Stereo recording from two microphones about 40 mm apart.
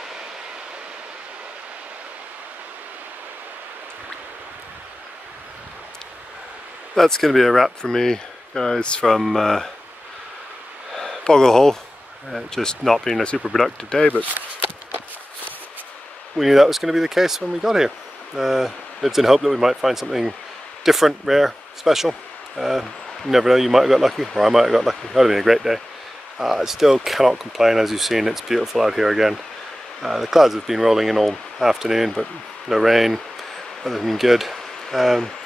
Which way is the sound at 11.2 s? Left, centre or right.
Centre.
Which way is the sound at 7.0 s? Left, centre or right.
Centre.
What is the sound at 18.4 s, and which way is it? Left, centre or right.
Speech, centre.